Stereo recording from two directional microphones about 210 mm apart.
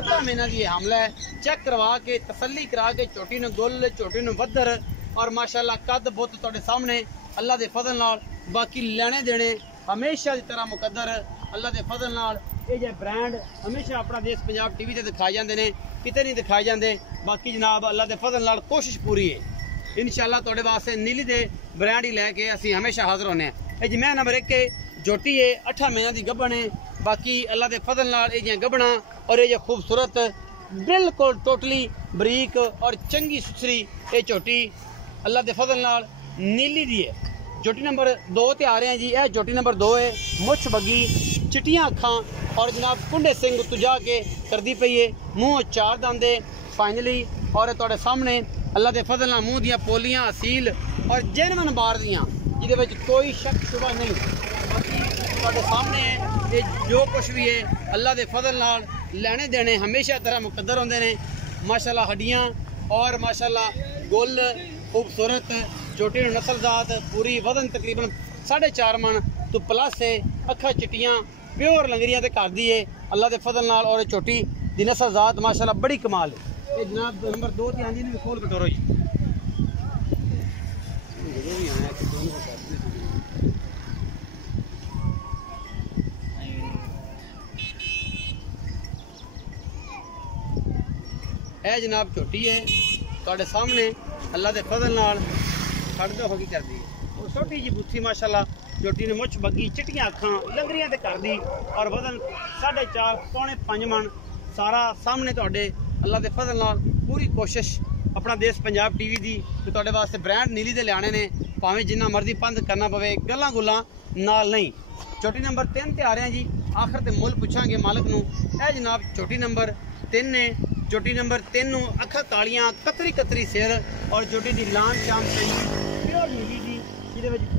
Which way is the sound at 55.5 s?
25° right (ahead or behind).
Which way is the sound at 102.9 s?
55° left (ahead or behind).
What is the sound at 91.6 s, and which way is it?
Speech, 45° left (ahead or behind).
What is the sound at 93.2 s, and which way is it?
Speech, 50° left (ahead or behind).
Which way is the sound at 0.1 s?
55° left (ahead or behind).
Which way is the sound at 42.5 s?
30° right (ahead or behind).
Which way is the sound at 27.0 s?
20° right (ahead or behind).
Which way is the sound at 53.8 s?
50° right (ahead or behind).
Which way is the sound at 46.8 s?
10° right (ahead or behind).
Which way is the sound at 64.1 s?
40° right (ahead or behind).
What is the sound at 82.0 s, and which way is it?
Speech, 15° right (ahead or behind).